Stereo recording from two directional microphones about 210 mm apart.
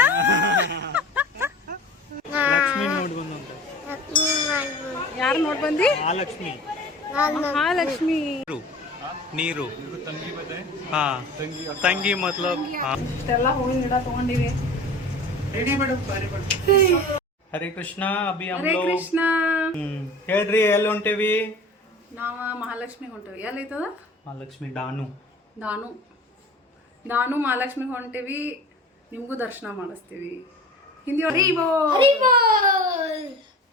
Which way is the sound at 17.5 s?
10° left (ahead or behind).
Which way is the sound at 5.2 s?
5° left (ahead or behind).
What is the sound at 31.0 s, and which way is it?
A woman's voice, 10° right (ahead or behind).